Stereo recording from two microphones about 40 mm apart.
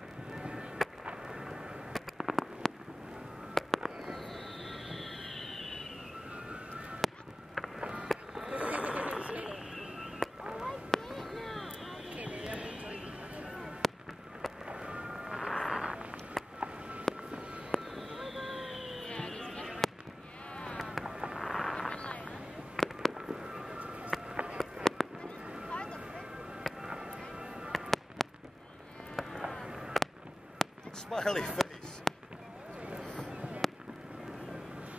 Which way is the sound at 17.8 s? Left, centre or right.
Centre.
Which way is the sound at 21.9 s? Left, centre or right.
Left.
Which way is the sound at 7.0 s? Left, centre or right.
Centre.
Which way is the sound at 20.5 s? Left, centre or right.
Left.